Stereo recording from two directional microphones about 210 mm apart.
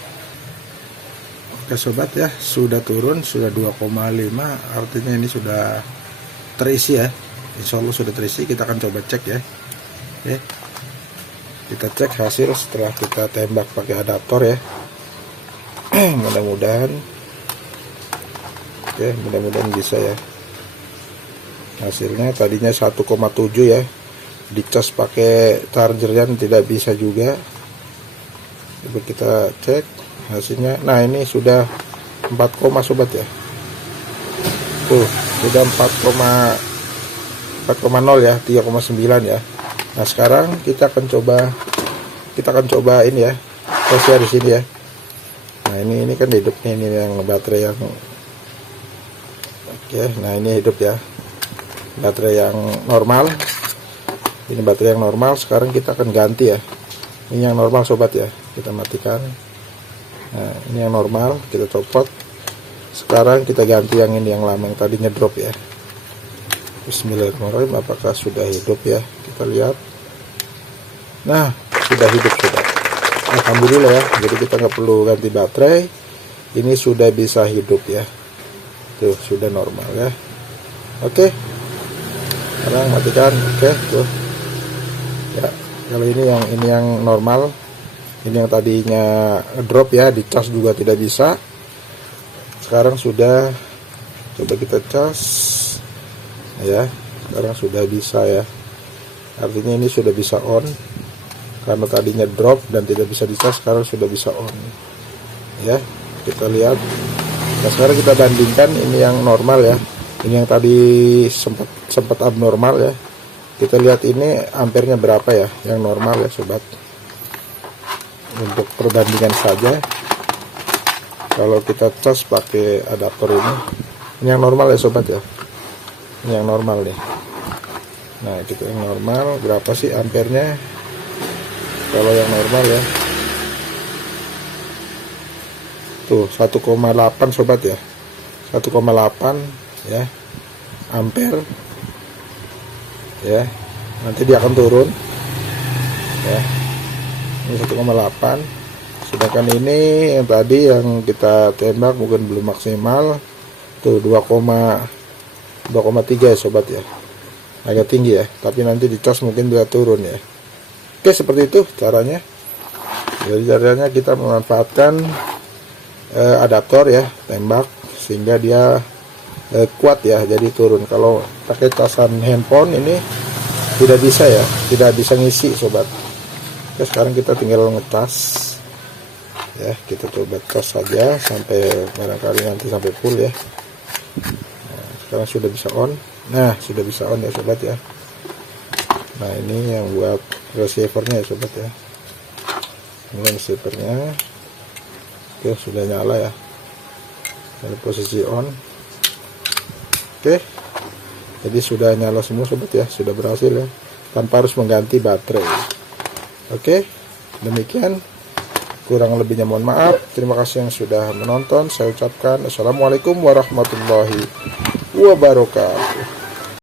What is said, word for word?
Oke sobat ya, sudah turun, sudah dua koma lima, artinya ini sudah terisi ya. Insya Allah sudah terisi. Kita akan coba cek ya. Oke, kita cek hasil setelah kita tembak pakai adaptor ya. Mudah-mudahan, oke, mudah-mudahan bisa ya. Hasilnya tadinya satu koma tujuh ya, dicas pakai chargernya tidak bisa juga. Coba kita cek hasilnya. Nah ini sudah empat, sobat ya. Tuh sudah empat koma nol ya, tiga koma sembilan ya. Nah sekarang kita akan coba kita akan coba ini ya, tes di sini ya. Nah ini ini kan hidup nih, ini yang baterai yang oke. Nah ini hidup ya, baterai yang normal. Ini baterai yang normal. Sekarang kita akan ganti ya. Ini yang normal sobat ya, kita matikan. Nah ini yang normal, kita copot. Sekarang kita ganti yang ini, yang lama, yang tadinya drop ya. Bismillahirrahmanirrahim. Apakah sudah hidup ya, kita lihat. Nah sudah hidup sobat, alhamdulillah ya. Jadi kita nggak perlu ganti baterai, ini sudah bisa hidup ya. Tuh sudah normal ya. Oke, sekarang matikan. Oke tuh ya, kalau ini yang ini yang normal. Ini yang tadinya drop ya, dicas juga tidak bisa. Sekarang sudah, coba kita cas ya. Sekarang sudah bisa ya. Artinya ini sudah bisa on. Karena tadinya drop dan tidak bisa dicas, sekarang sudah bisa on. Ya, kita lihat. Nah, sekarang kita bandingkan ini yang normal ya. Ini yang tadi sempat sempat abnormal ya. Kita lihat ini ampernya berapa ya, yang normal ya sobat. Untuk perbandingan saja, kalau kita cas pakai adaptor ini, ini yang normal ya sobat ya. Ini yang normal nih. Nah kita yang normal berapa sih ampernya? Kalau yang normal ya, tuh satu koma delapan sobat ya, satu koma delapan ya ampere ya. Nanti dia akan turun ya. Ini satu koma delapan, sedangkan ini yang tadi yang kita tembak mungkin belum maksimal, tuh dua koma tiga ya sobat ya, agak tinggi ya, tapi nanti dicas mungkin bisa turun ya. Oke, seperti itu caranya. Jadi caranya kita memanfaatkan eh, adaptor ya, tembak sehingga dia eh, kuat ya, jadi turun. Kalau pakai casan handphone ini tidak bisa ya, tidak bisa ngisi sobat. Oke, sekarang kita tinggal ngecas ya, kita coba cas saja sampai barangkali nanti sampai full ya. Nah, sekarang sudah bisa on. Nah sudah bisa on ya sobat ya. Nah ini yang buat receivernya ya sobat ya, ini receivernya. Oke, sudah nyala ya, dalam posisi on. Oke, jadi sudah nyala semua sobat ya, sudah berhasil ya, tanpa harus mengganti baterai. Oke, demikian, kurang lebihnya mohon maaf. Terima kasih yang sudah menonton. Saya ucapkan assalamualaikum warahmatullahi wabarakatuh.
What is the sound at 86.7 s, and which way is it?
Speech, 25° right (ahead or behind).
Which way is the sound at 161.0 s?
30° right (ahead or behind).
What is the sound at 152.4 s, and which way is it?
Speech, 30° right (ahead or behind).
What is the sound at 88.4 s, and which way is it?
Speech, 25° right (ahead or behind).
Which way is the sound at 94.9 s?
30° right (ahead or behind).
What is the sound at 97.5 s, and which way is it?
Speech, 25° right (ahead or behind).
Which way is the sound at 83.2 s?
25° right (ahead or behind).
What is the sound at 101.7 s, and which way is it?
Speech, 25° right (ahead or behind).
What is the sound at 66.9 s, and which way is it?
Speech, 25° right (ahead or behind).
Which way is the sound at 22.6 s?
35° right (ahead or behind).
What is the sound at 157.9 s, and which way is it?
Speech, 25° right (ahead or behind).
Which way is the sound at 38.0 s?
30° right (ahead or behind).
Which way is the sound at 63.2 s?
20° right (ahead or behind).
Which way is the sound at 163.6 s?
30° right (ahead or behind).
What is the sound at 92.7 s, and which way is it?
Speech, 30° right (ahead or behind).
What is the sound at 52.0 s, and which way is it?
Speech, 30° right (ahead or behind).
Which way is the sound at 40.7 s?
30° right (ahead or behind).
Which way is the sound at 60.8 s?
20° right (ahead or behind).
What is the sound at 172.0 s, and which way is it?
Speech, 35° right (ahead or behind).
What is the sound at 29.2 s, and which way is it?
Speech, 30° right (ahead or behind).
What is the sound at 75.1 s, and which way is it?
Speech, 25° right (ahead or behind).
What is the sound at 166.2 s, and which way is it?
Speech, 30° right (ahead or behind).